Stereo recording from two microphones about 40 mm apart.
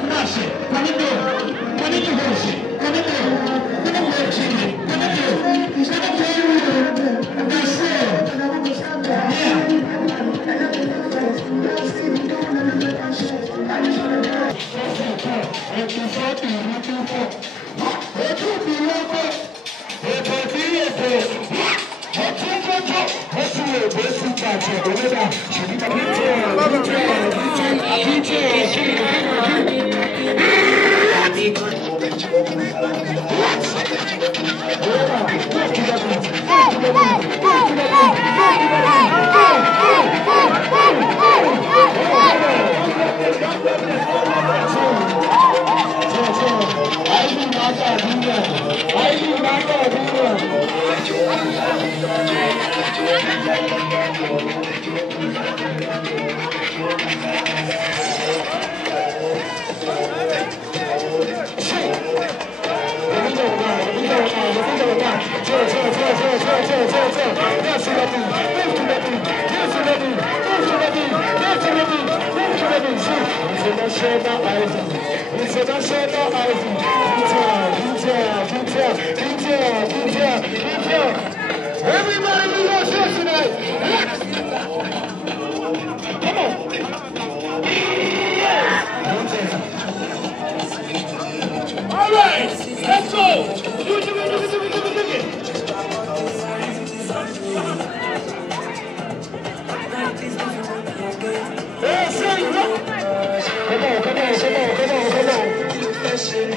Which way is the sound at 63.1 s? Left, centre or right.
Centre.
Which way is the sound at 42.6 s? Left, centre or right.
Centre.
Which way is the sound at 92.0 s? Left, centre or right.
Centre.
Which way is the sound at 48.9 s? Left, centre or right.
Centre.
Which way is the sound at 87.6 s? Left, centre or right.
Right.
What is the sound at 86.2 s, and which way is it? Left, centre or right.
Music, right.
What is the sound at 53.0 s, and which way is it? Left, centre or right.
Music, centre.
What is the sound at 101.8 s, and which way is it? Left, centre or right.
Music, centre.